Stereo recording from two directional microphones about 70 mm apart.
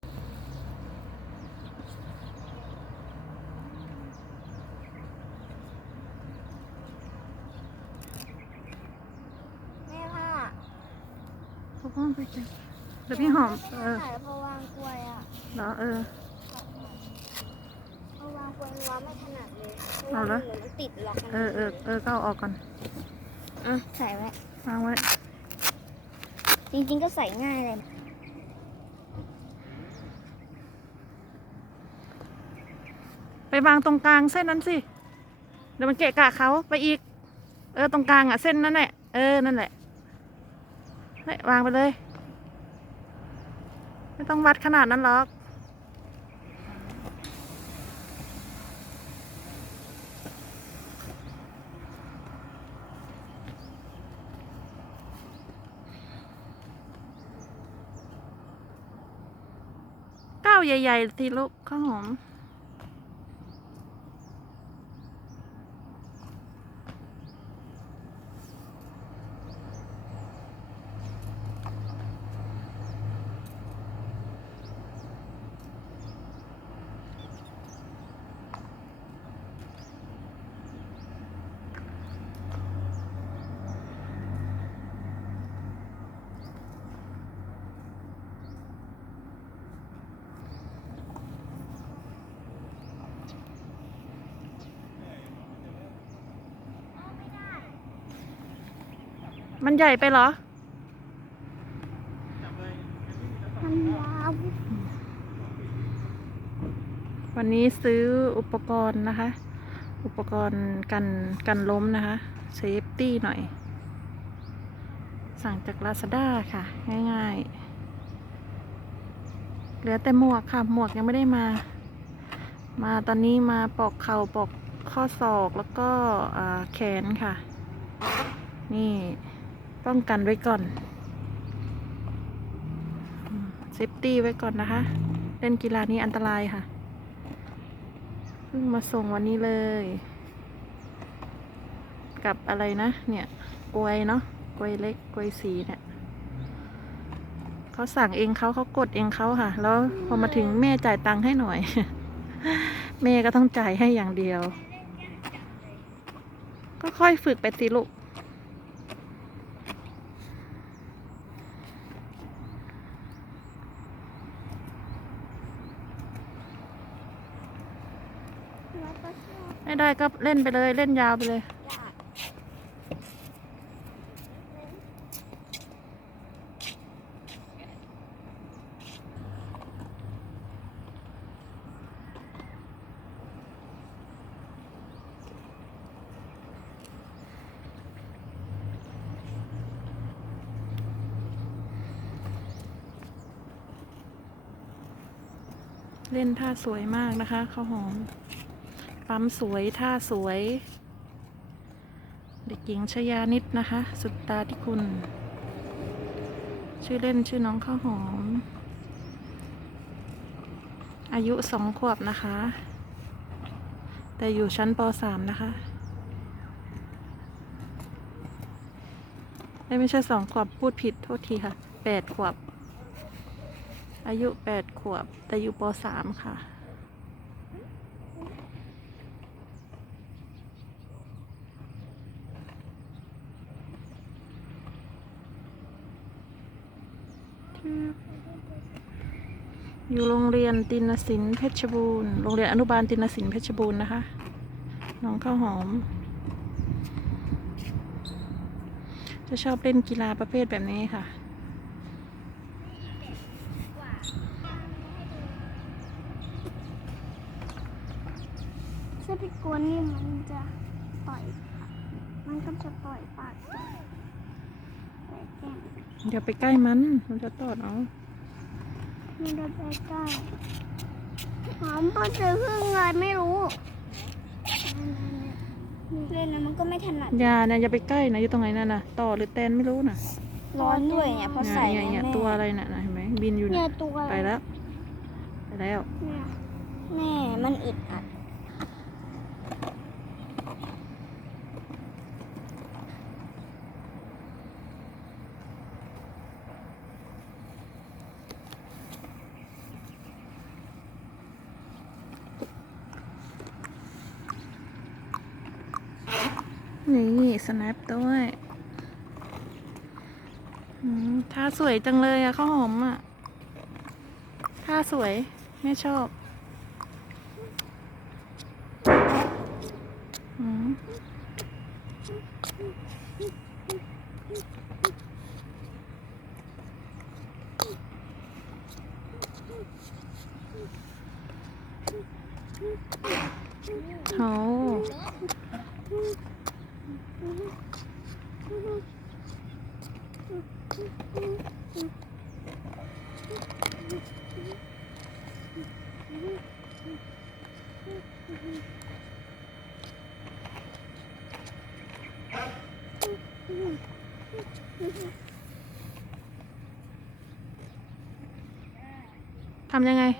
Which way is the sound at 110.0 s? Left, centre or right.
Right.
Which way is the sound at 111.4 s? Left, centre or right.
Centre.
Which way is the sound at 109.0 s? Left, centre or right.
Centre.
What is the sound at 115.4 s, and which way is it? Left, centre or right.
Speech, centre.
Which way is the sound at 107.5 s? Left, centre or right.
Centre.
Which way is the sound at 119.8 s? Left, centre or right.
Right.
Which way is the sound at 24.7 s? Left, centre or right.
Centre.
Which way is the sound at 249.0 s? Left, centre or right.
Centre.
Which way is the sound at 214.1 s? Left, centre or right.
Right.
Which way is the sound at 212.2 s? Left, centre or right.
Right.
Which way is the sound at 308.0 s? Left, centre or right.
Left.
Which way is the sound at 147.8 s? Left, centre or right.
Centre.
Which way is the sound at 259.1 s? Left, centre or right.
Centre.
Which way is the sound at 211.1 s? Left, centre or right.
Right.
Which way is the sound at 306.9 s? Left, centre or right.
Left.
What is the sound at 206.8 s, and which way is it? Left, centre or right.
Speech, right.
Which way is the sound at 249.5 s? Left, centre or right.
Centre.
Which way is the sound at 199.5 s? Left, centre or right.
Right.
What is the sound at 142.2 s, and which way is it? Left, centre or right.
Speech, right.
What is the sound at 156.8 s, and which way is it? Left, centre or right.
Speech, centre.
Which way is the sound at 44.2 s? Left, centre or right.
Centre.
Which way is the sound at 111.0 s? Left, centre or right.
Centre.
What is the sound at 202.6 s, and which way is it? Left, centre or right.
Speech, centre.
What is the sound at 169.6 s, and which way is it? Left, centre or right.
Speech, centre.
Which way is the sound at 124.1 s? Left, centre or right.
Right.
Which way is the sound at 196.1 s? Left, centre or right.
Right.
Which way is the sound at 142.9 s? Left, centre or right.
Centre.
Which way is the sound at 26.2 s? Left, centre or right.
Centre.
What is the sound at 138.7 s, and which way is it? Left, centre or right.
Speech, right.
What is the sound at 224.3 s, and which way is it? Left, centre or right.
Speech, right.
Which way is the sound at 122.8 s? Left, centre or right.
Right.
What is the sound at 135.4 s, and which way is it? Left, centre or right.
A woman's voice, centre.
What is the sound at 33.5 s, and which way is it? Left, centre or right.
Speech, centre.